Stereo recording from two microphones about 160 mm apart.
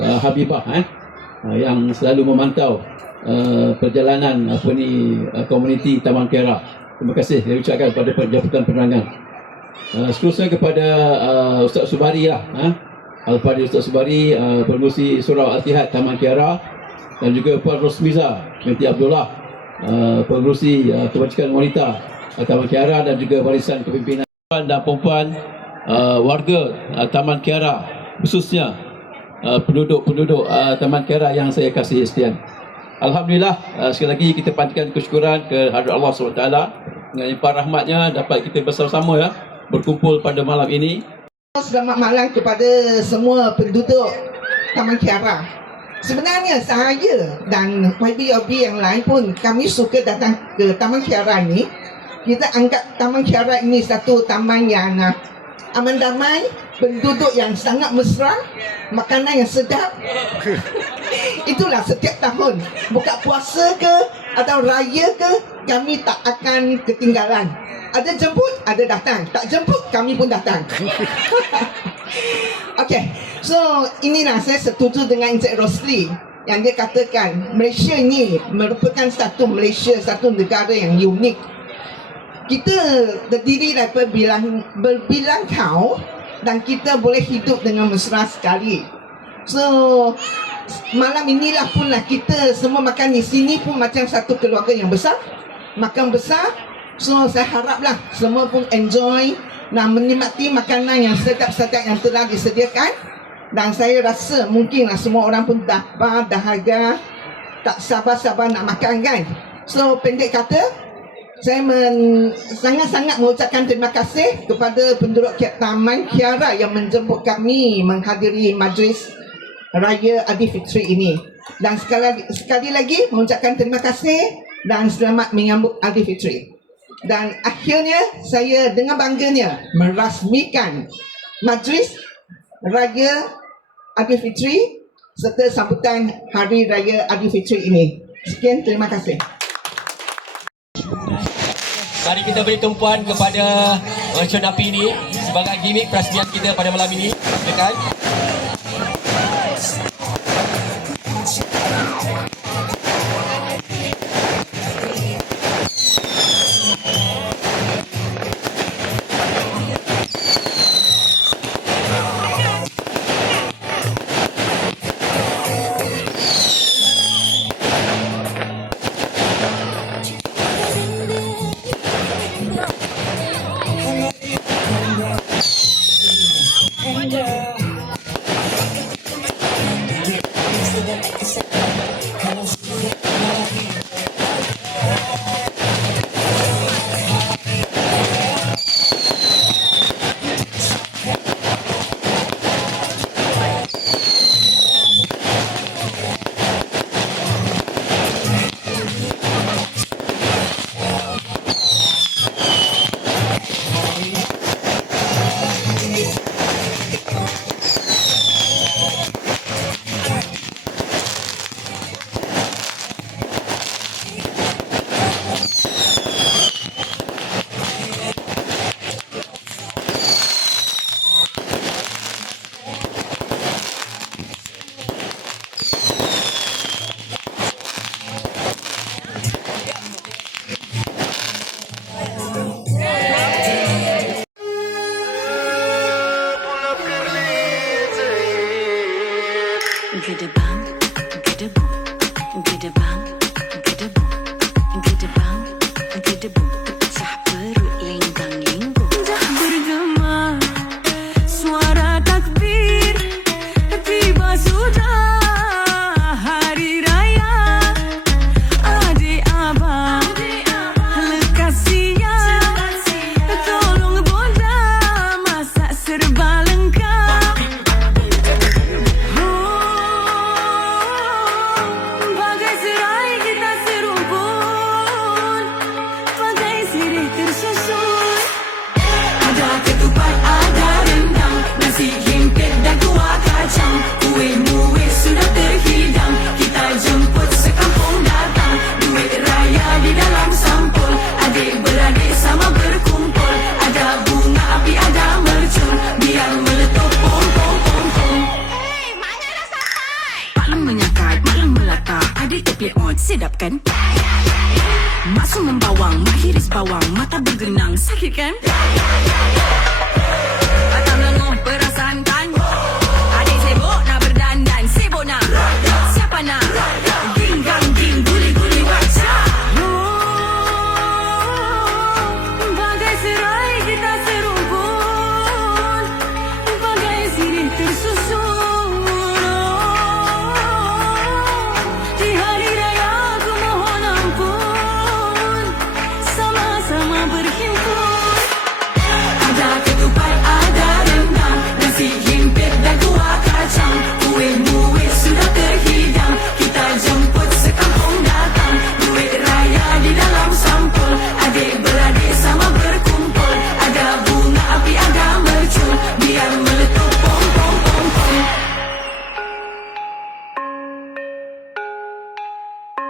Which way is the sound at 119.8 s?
90° right.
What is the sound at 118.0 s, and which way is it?
Speech, 90° right.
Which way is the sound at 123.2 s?
90° right.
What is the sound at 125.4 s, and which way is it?
Speech, 90° right.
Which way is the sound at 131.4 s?
90° right.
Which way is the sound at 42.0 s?
90° right.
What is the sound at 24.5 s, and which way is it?
A man's voice, 40° left (ahead or behind).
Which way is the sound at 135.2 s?
90° right.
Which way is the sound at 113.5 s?
90° right.